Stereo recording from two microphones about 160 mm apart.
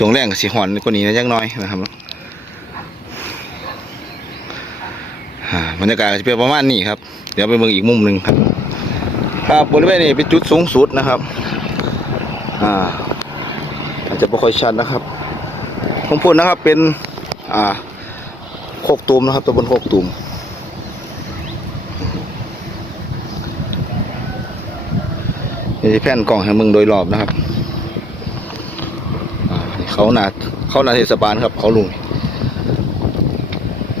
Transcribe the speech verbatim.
ตรงแรงกับสีหอนกว่านี้นะจักน้อยนะครับบรรยากาศจะเป็นประมาณนี้ครับเดี๋ยวไปเมืองอีกมุมหนึ่งครับครับบริเวณนี้เป็นจุดสูงสุดนะครับอ่าอาจจะไม่ค่อยชัดนะครับผมพูดนะครับเป็นอ่าโคกตูมนะครับตำบลโคกตูมนี่แผ่นกล่องแห่งเมืองโดยรอบนะครับเขาหนาเขาหนาเทศบาลครับเขาลุง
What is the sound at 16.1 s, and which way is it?
Speech, 10° left (ahead or behind).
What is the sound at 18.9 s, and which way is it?
Speech, 25° left (ahead or behind).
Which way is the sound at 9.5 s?
5° right (ahead or behind).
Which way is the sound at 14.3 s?
35° left (ahead or behind).